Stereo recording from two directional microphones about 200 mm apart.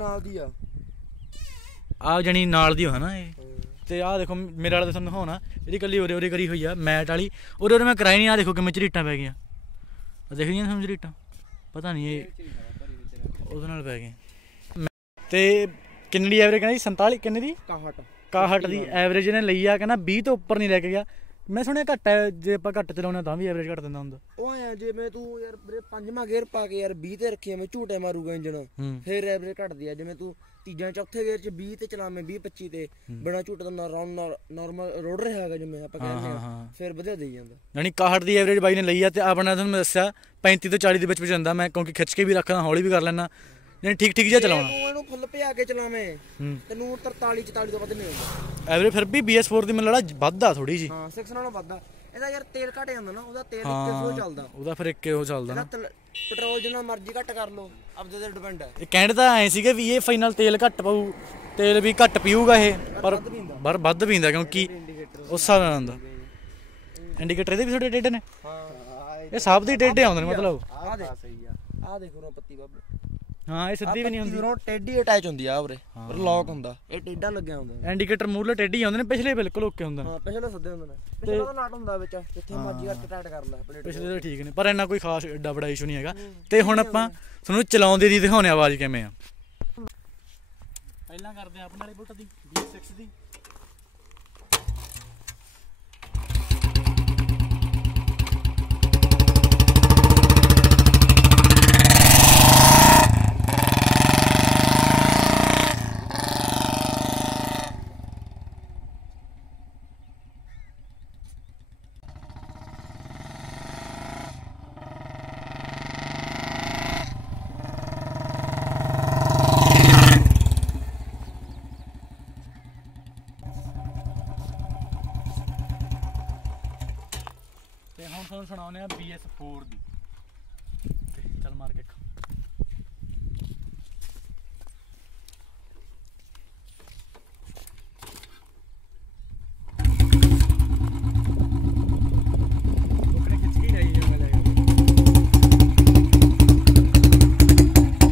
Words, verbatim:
ਨਾਲ ਦੀ ਆ ਆ ਜਣੀ ਨਾਲ ਦੀ ਹੈ ना ये ਤੇ ਆਹ ਦੇਖੋ ਮੇਰੇ ਵਾਲਾ ਤੁਹਾਨੂੰ ਦਿਖਾਉਣਾ ਇਹਦੀ ਕੱਲੀ ਉਰੇ ਉਰੇ ਕਰੀ ਹੋਈ ਆ ਮੈਟ ਵਾਲੀ ਉਰੇ ਉਰੇ ਮੈਂ ਕਰਾਈ ਨਹੀਂ ਆ ਦੇਖੋ ਕਿਵੇਂ ਝਰੀਟਾਂ ਪੈ ਗਈਆਂ ਦੇਖੀਆਂ ਤੁਹਾਨੂੰ ਝਰੀਟਾਂ ਪਤਾ ਨਹੀਂ ਇਹ ਉਹਦੇ ਨਾਲ ਪੈ ਗਏ ਤੇ ਕਿੰਨੀ ਦੀ ਐਵਰੇਜ ਕਹਿੰਦਾ ਜੀ ਸੰਤਾਲੀ ਕਿੰਨੇ ਦੀ ਇਕਾਹਠ ਇਕਾਹਠ ਦੀ ਐਵਰੇਜ ਇਹਨੇ ਲਈ ਆ ਕਹਿੰਦਾ ਵੀਹ ਤੋਂ ਉੱਪਰ ਨਹੀਂ ਲੈ ਕੇ ਗਿਆ ਮੈਂ ਸੁਣਿਆ ਘੱਟ ਹੈ ਜੇ ਆਪਾਂ ਘੱਟ ਚਲਾਉਣਾ ਤਾਂ ਵੀ ਐਵਰੇਜ ਘੱਟ ਦਿੰਦਾ ਹੁੰਦਾ ਉਹ ਐ ਜਿਵੇਂ ਤੂੰ ਯਾਰ ਵੀਰੇ ਪੰਜਵਾਂ ਗੇਅਰ ਪਾ ਕੇ ਯਾਰ ਵੀਹ ਤੇ ਰੱਖੀ ਐਵੇਂ ਝੂਟੇ ਮਾਰੂਗਾ ਇੰਜਣ ਫਿਰ ਐਵਰੇਜ ਘੱਟਦੀ ਆ ਜਿਵੇਂ ਤੂੰ ਤੀਜਾ ਚੌਥੇ ਗੇਅਰ ਚ ਵੀਹ ਤੇ ਚਲਾਵੇਂ ਵੀਹ ਪੱਚੀ ਤੇ ਬਿਨਾਂ ਝੂਟੇ ਦਾ ਨੋਰਮਲ ਰੋਡ ਰਿਹਾ ਹੈਗਾ ਜਿਵੇਂ ਆਪਾਂ ਕਹਿੰਦੇ ਆ ਫਿਰ ਵਧੀਆ ਦੇਈ ਜਾਂਦਾ ਯਾਨੀ ਇਕਾਹਠ ਦੀ ਐਵਰੇਜ ਬਾਈ ਨੇ ਲਈ ਆ ਤੇ ਆਪਣਾ ਤੁਹਾਨੂੰ ਮੈਂ ਦੱਸਿਆ ਪੈਂਤੀ ਤੋਂ ਚਾਲੀ ਦੇ ਵਿੱਚ ਵਿੱਚ ਜਾਂਦਾ ਮੈਂ ਕਿਉਂਕਿ ਖਿੱਚ ਕੇ ਵੀ ਰੱਖਦਾ ਹੌਲੀ ਵੀ ਕਰ ਲੈਣਾ ਯਾਨੀ ਠੀਕ ਠੀਕ ਜਿਹਾ ਚਲਾਉਣਾ ਤੂੰ ਇਹਨੂੰ ਫੁੱਲ ਭਜਾ ਕੇ ਚਲਾਵੇਂ ਤੈਨੂੰ ਤਰਤਾਲੀ ਚੁਤਾਲੀ ਤੋਂ ਵੱਧ ਨਹੀਂ ਹੁੰਦਾ ਐਵਰੇਜ ਫਿਰ ਵੀ ਬੀ ਐਸ ਫੋਰ ਦੀ ਮੈਨੂੰ ਲੱਗਦਾ ਵੱਧ ਆ ਥੋੜੀ ਜੀ ਹਾਂ ਛੇ ਨਾਲੋਂ ਵੱਧ ਆ ਇਹਦਾ ਯਾਰ ਤੇਲ ਘੱਟ ਜਾਂਦਾ ਨਾ ਉਹਦਾ ਤੇਲ ਇੱਕੇ ਸੌ ਚੱਲਦਾ ਉਹਦਾ ਫਿਰ ਇੱਕੇ ਉਹ ਚੱਲਦਾ ਨਾ ਪੈਟਰੋਲ ਜਿੰਨਾ ਮਰਜ਼ੀ ਘੱਟ ਕਰ ਲਓ ਆਪਦੇ ਤੇ ਡਿਪੈਂਡ ਹੈ ਇਹ ਕਹਿੰਦੇ ਤਾਂ ਐ ਸੀਗੇ ਵੀ ਇਹ ਫਾਈਨਲ ਤੇਲ ਘੱਟ ਪਾਊ ਤੇਲ ਵੀ ਘੱਟ ਪੀਊਗਾ ਇਹ ਪਰ ਪਰ ਵੱਧ ਪੀਂਦਾ ਕਿਉਂਕਿ ਉਸ ਹਿਸਾਬ ਨਾਲ ਆਉਂਦਾ ਇੰਡੀਕੇਟਰ ਇਹਦੇ ਵੀ ਥੋੜੇ ਟੇਢੇ ਨੇ ਹਾਂ ਇਹ ਸਭ ਦੇ ਟੇਢੇ ਆਉਂਦੇ ਨੇ ਮਤਲਬ ਆਹ ਦੇਖ ਸਹੀ ਆ ਆਹ ਦੇਖੋ ਨਾ ਪੱਤੀ ਬਾਬੇ ਹਾਂ ਇਹ ਸਿੱਧੀ ਵੀ ਨਹੀਂ ਹੁੰਦੀ ਉਹ ਟੇਢੀ ਅਟੈਚ ਹੁੰਦੀ ਆ ਉਰੇ ਪਰ ਲੌਕ ਹੁੰਦਾ ਇਹ ਟੇਢਾ ਲੱਗਿਆ ਹੁੰਦਾ ਇੰਡੀਕੇਟਰ ਮੂਹਰੇ ਟੇਢੀ ਆਉਂਦੇ ਨੇ ਪਿਛਲੇ ਬਿਲਕੁਲ ਓਕੇ ਹੁੰਦਾ ਹਾਂ ਪਿਛਲੇ ਸਿੱਧੇ ਹੁੰਦੇ ਨੇ ਪਿਛਲੇ ਦਾ ਨਾਟ ਹੁੰਦਾ ਵਿੱਚ ਜਿੱਥੇ ਮਰਜ਼ੀ ਕਰਕੇ ਟਾਈਟ ਕਰ ਲੈ ਪਲੇਟ ਪਿਛਲੇ ਤਾਂ ਠੀਕ ਨੇ ਪਰ ਇੰਨਾ ਕੋਈ ਖਾਸ ਏਡਾ ਬੜਾ ਇਸ਼ੂ ਨਹੀਂ ਹੈਗਾ ਤੇ ਹੁਣ ਆਪਾਂ ਤੁਹਾਨੂੰ ਚਲਾਉਂਦੇ ਦੀ ਦਿਖਾਉਣੇ ਆਵਾਜ਼ ਕਿਵੇਂ ਆ ਪਹਿਲਾਂ ਕਰਦੇ ਆ ਆਪਣੇ ਵਾਲੇ ਬੁੱਟ ਦੀ ਬੀ ਸਿਕਸ ਦੀ ਹੁਣ ਤੁਹਾਨੂੰ ਸੁਣਾਉਂਦੇ ਆ ਬੀ ਐਸ ਫੋਰ ਦੀ ਚੱਲ ਮਾਰ ਕੇ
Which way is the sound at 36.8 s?
50° right (ahead or behind).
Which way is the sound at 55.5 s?
55° right (ahead or behind).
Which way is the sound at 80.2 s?
20° right (ahead or behind).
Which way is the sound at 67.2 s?
10° right (ahead or behind).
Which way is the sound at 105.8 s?
5° right (ahead or behind).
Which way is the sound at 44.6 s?
60° right (ahead or behind).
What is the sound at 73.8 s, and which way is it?
Speech, 50° right (ahead or behind).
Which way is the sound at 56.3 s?
45° right (ahead or behind).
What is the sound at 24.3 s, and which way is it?
Speech, 65° right (ahead or behind).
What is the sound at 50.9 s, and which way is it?
A man's voice, 45° right (ahead or behind).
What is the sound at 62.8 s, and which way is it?
A man's voice, 45° right (ahead or behind).